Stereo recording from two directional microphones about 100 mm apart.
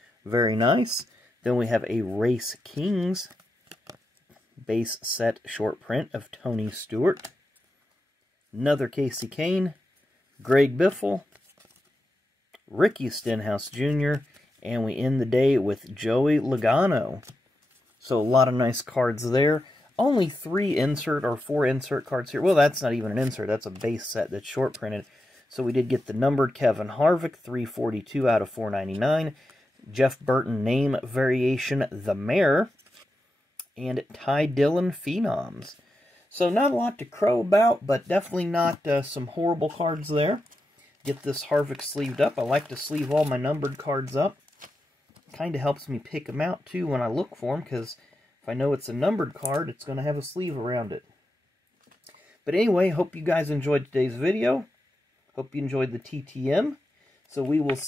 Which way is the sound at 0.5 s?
55° right (ahead or behind).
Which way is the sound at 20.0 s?
50° left (ahead or behind).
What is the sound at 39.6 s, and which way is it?
Speech, 65° right (ahead or behind).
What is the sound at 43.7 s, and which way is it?
Speech, 30° right (ahead or behind).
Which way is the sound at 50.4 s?
55° right (ahead or behind).